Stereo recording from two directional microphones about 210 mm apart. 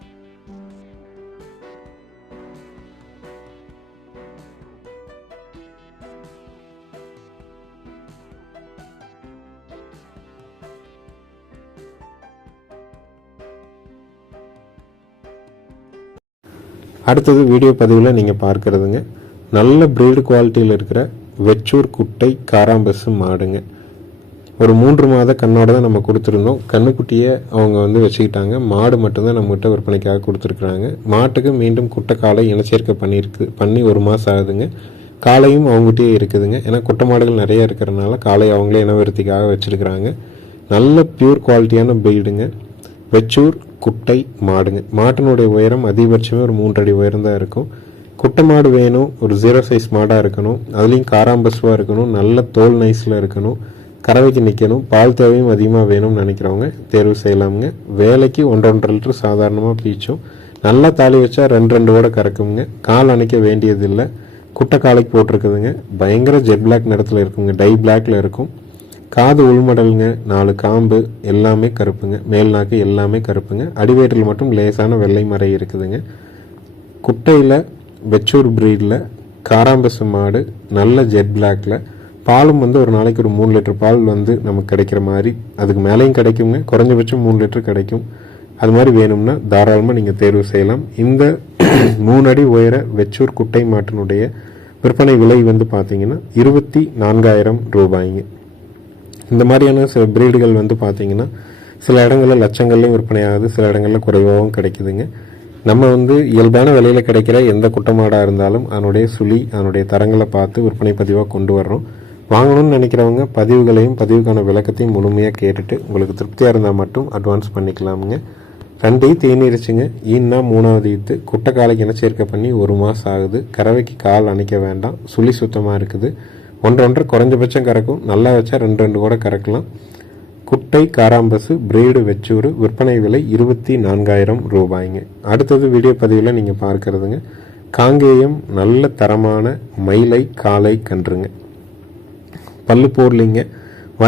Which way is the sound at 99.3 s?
20° left (ahead or behind).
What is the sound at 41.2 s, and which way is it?
A man's voice, 30° left (ahead or behind).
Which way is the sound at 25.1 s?
30° left (ahead or behind).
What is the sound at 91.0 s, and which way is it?
Speech, 10° left (ahead or behind).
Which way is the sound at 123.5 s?
25° left (ahead or behind).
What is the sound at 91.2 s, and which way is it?
A man's voice, 20° left (ahead or behind).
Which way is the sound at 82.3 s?
25° left (ahead or behind).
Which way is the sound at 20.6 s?
30° left (ahead or behind).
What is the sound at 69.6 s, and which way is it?
Speech, 25° left (ahead or behind).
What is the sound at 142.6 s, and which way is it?
A man's voice, 20° left (ahead or behind).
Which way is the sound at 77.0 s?
25° left (ahead or behind).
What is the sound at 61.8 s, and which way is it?
Speech, 20° left (ahead or behind).